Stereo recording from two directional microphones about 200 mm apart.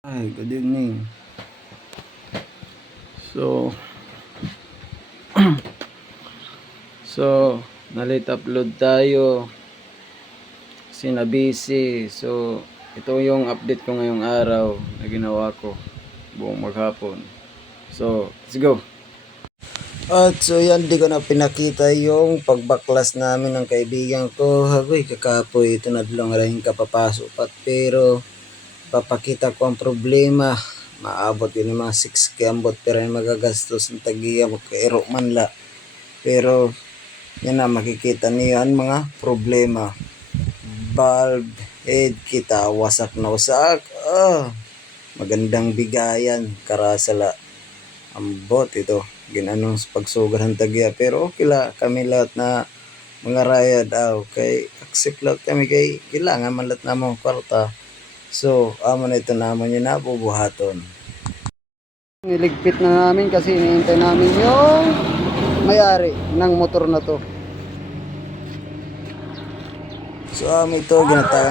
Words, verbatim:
Hi, good evening. So So na-late upload tayo kasi na busy. So ito yung update ko ngayong araw na ginawa ko buong maghapon. So let's go. At so yan, di ko na pinakita yung pagbaklas namin ng kaibigan ko. Hagoy kakapoy, ito na dalawang rin kapapasok pat, pero papakita ko ang problema. Maabot yun yung mga six K ambot, pero yung magagastos ng tagiya magkairo man la. Pero yan na, makikita niyo ang mga problema. Valve head kita, wasak na wasak. Ah, magandang bigayan, karasala. Ambot ito, ginanong pagsugar ng tagiya. Pero okay la, kami lahat na mga rayad, ah, okay, accept lahat kami kay kailangan man lahat na mga kwarta. So, amo na ito naman yun na bubuhaton. Niligpit na namin kasi hinihintay namin yung may-ari ng motor na to. So, amo ito ginatawag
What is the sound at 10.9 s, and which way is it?
Speech, centre (ahead or behind).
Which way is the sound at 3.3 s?
10° right (ahead or behind).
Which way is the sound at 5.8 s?
10° right (ahead or behind).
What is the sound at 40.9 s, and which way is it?
Speech, 20° left (ahead or behind).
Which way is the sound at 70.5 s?
25° left (ahead or behind).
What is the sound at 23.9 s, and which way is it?
Speech, 15° left (ahead or behind).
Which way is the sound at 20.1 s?
30° left (ahead or behind).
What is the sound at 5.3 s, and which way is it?
Throat clearing, centre (ahead or behind).